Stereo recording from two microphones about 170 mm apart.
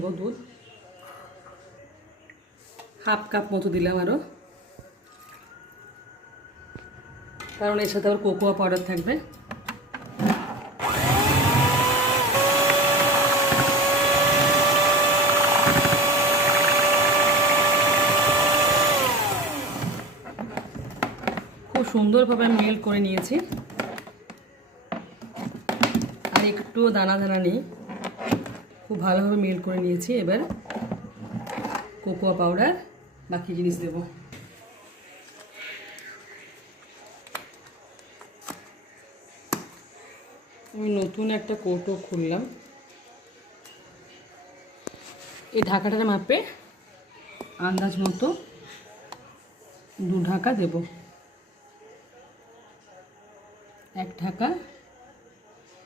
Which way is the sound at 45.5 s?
25° left (ahead or behind).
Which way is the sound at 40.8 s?
35° left (ahead or behind).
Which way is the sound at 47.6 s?
10° left (ahead or behind).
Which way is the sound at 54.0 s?
25° left (ahead or behind).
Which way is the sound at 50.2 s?
15° left (ahead or behind).